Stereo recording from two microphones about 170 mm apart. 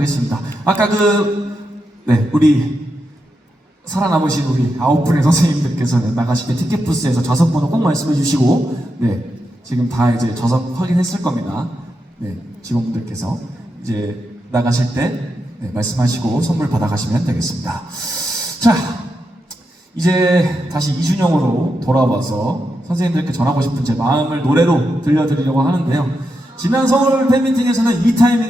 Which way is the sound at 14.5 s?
20° right (ahead or behind).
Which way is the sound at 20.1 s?
20° right (ahead or behind).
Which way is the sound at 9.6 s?
20° right (ahead or behind).